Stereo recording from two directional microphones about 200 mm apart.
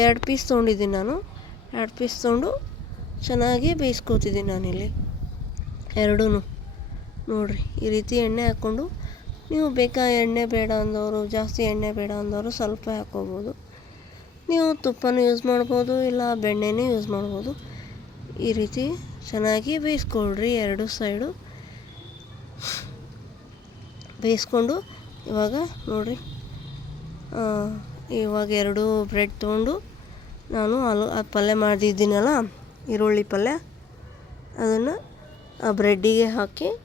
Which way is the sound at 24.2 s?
20° left (ahead or behind).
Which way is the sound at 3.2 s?
15° left (ahead or behind).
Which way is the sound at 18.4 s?
20° left (ahead or behind).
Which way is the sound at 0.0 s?
20° left (ahead or behind).